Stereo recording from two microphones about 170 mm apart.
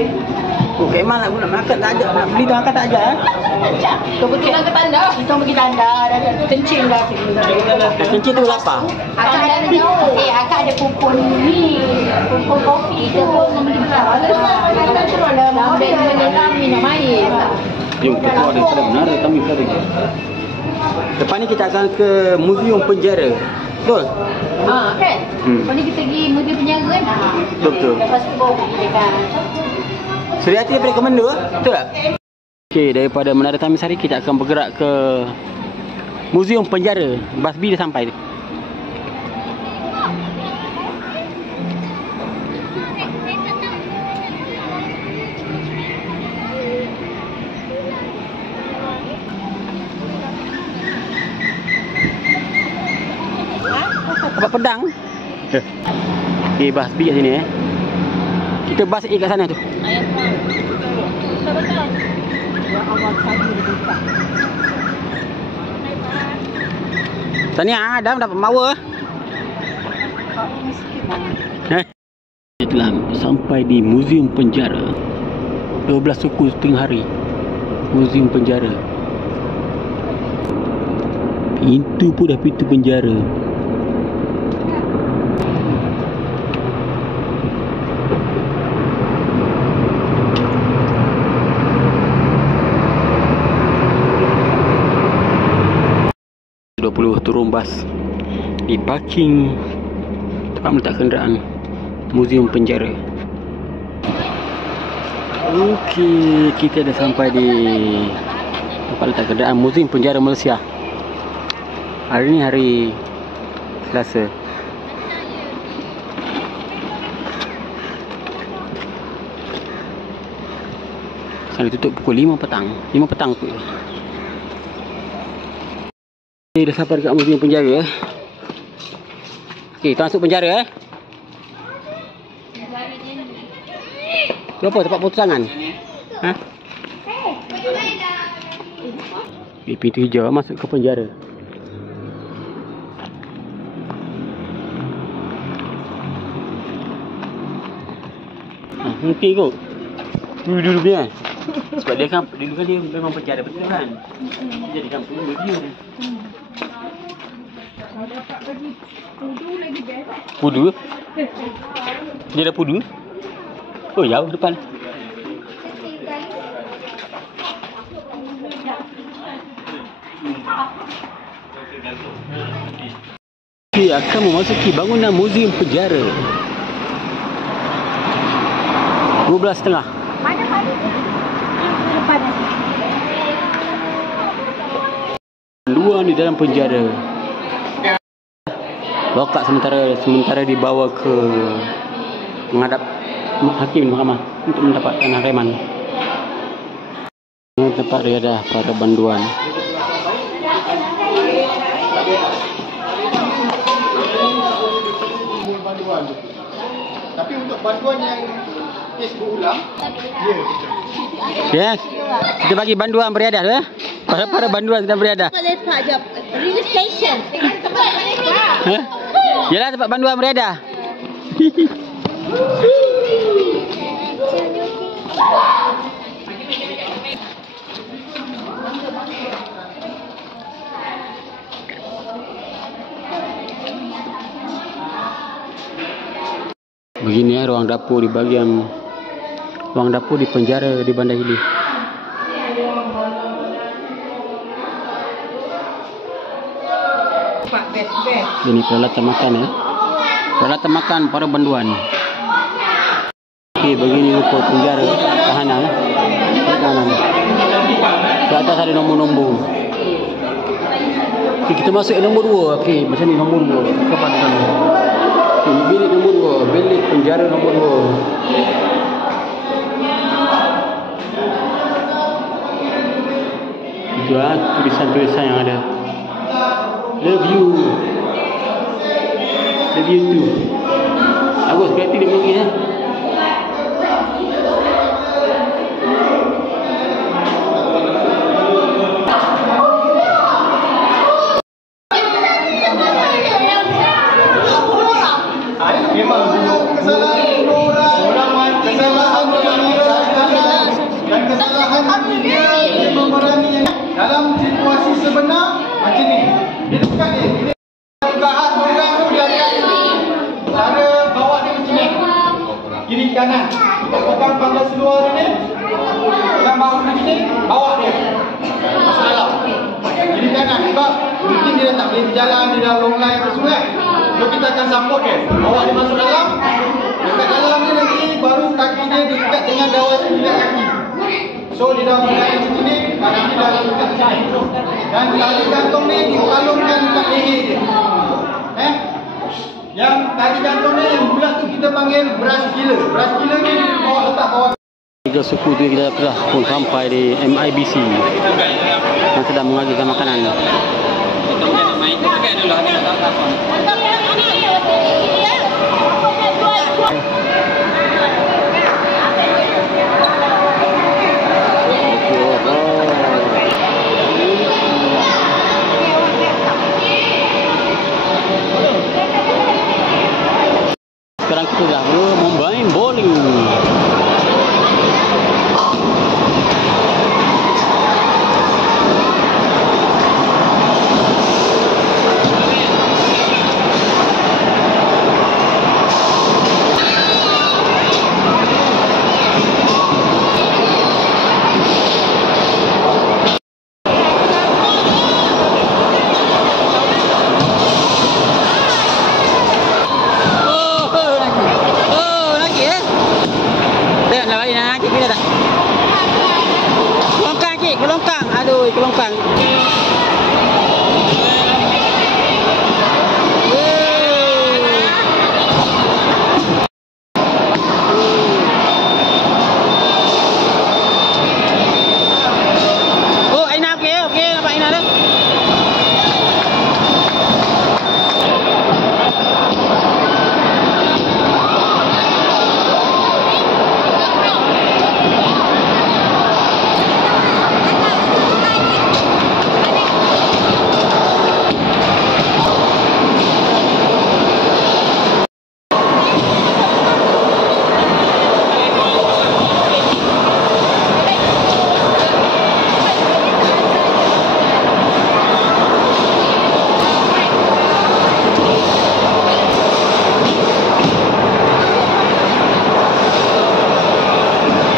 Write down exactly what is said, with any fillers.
Tuh, kayak mana aku nak makan tak ada, nak beli dah angkat tak ada. Kau pergi nak ke tanda, kita pergi tanda, ada kencing dah. Kencing tu apa? Akak ada jauh. Eh, akak ada kupon ni, kupon kopi ke pun membeli belah. Kita cuma ada model menyelam minum air. Jom, kita ada cara benar, kami cari. Lepas ni kita akan ke muzium penjara. Betul? Ha, kan? Hmm. Lepas ni kita pergi muzium penjara kan? Betul. Lepas tu bawa pergi dekat Suriati daripada Komando, betul tak? Okey, daripada Menara Tamisari kita akan bergerak ke Muzium Penjara. Bas B dah sampai tu. Tempat pedang. Okey, bas B kat sini eh. Kita bas A kat sana tu. Tania, Adam dapat mawa. Kita telah sampai di Muzium Penjara. dua belas suku setengah hari. Muzium Penjara. Pintu pun dah pintu penjara. dua puluh turun bas di parking tempat meletak kenderaan Muzium Penjara. Okey, kita dah sampai di tempat letak kenderaan Muzium Penjara Malaysia. Hari ni hari Selasa. Sana tutup pukul lima petang. lima petang tu. Okay, dah sampai dekat Muzium Penjara. Okey, kita masuk penjara eh. Tu apa, tempat potong tangan? Ha? Okay, pintu hijau masuk ke penjara. Ha, mungkin kot. Dulu-dulu dia. Sebab dia kan, dulu kan dia memang penjara betul kan? Jadi kan perlu muzium. Pudu? Dia ada pudu? Oh, jauh depan. Kita akan memasuki bangunan Muzium Penjara. dua belas setengah. Mana pada? Depan. Dua di dalam penjara. Lokak sementara sementara dibawa ke menghadap hakim mahkamah untuk mendapatkan reman. Ini tempat riadah para banduan. Tapi untuk banduan yang kes berulang, ya. Yes. Kita bagi banduan beriadah ya. Para para banduan sedang beriadah. Lepak je. Railway station. Tempat beriadah. Ha? Yalah tempat banduan beriadah. Begini ya ruang dapur di bagian ruang dapur di penjara di Banda Hili. Ini peralatan makan ya. Peralatan makan para banduan. Oke, begini rupa penjara tahanan ya. Tahanan. Di atas ada nombor-nombor. Oke, kita masuk nombor dua. Oke, macam ni nombor dua. Kepada sana. Ini bilik nombor dua. Bilik penjara nombor dua. Juga tulisan-tulisan yang ada. Love you. Love you too. Bagus, berarti dia pergi ya. Dalam situasi sebenar macam ni, dia dekat ni, dia tahan orang tu dia cara bawa dia macam ni, kiri kanan, kita pegang pangkal seluar ni, pegang bahu ni ni, bawa dia masuk dalam, kiri kanan. Sebab mungkin dia tak boleh berjalan, dia dah long line apa semua, so kita akan support dia, bawa dia masuk dalam. Dekat dalam ni nanti baru kaki dia dekat dengan dawai dekat kaki. So dia dah mulai macam ni, kaki dia dah dekat sini. Dan tali gantung ni dikalungkan dekat leher dia. Eh? Yang tali gantung ni yang bulat tu kita panggil brush killer. Brush killer ni dia bawa letak bawah. Tiga suku tu kita telah pun sampai di M I B C yang sedang mengagikan makanan. Sekarang kita dah bermain bowling. Kelongkang, aduh, kelongkang. Oh, Aina okey, okey, nampak Aina dah.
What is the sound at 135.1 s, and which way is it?
Speech, 20° left (ahead or behind).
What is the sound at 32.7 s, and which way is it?
Speech, 20° left (ahead or behind).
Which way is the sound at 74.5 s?
5° left (ahead or behind).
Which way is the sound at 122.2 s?
30° left (ahead or behind).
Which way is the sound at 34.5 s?
Centre (ahead or behind).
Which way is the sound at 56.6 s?
10° right (ahead or behind).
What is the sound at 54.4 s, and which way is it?
Speech, 15° right (ahead or behind).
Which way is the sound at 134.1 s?
40° left (ahead or behind).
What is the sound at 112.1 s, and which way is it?
Speech, 20° right (ahead or behind).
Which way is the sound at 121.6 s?
10° left (ahead or behind).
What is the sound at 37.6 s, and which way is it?
Speech, 5° right (ahead or behind).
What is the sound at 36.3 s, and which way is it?
Speech, 5° right (ahead or behind).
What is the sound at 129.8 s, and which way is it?
Speech, 5° right (ahead or behind).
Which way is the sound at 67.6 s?
5° right (ahead or behind).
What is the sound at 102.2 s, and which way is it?
Speech, 10° left (ahead or behind).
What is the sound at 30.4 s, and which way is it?
A man's voice, 15° right (ahead or behind).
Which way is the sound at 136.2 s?
Centre (ahead or behind).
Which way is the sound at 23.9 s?
15° right (ahead or behind).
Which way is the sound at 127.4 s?
Centre (ahead or behind).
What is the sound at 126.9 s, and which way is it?
Speech, 15° right (ahead or behind).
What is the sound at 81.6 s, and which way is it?
Speech, 25° left (ahead or behind).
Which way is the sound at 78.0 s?
20° left (ahead or behind).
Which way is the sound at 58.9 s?
5° right (ahead or behind).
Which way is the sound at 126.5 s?
Centre (ahead or behind).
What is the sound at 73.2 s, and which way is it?
Speech, 20° left (ahead or behind).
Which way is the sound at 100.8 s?
30° left (ahead or behind).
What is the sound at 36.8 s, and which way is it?
A man's voice, 20° right (ahead or behind).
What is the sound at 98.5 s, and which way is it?
Speech, 5° right (ahead or behind).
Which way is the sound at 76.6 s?
25° left (ahead or behind).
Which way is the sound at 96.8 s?
25° left (ahead or behind).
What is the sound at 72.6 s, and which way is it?
Speech, 5° right (ahead or behind).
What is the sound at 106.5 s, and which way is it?
Speech, 10° right (ahead or behind).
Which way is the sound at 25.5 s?
15° right (ahead or behind).